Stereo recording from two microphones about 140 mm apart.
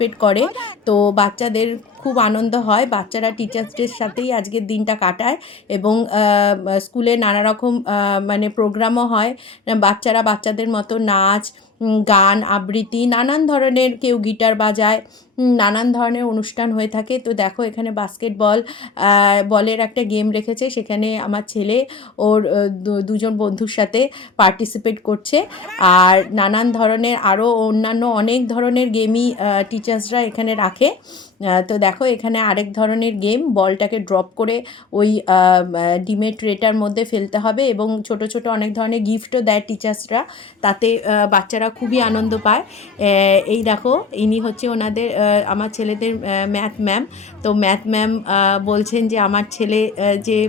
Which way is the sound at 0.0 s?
40° left (ahead or behind).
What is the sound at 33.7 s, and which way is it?
Speech, 40° left (ahead or behind).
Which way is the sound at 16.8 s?
40° left (ahead or behind).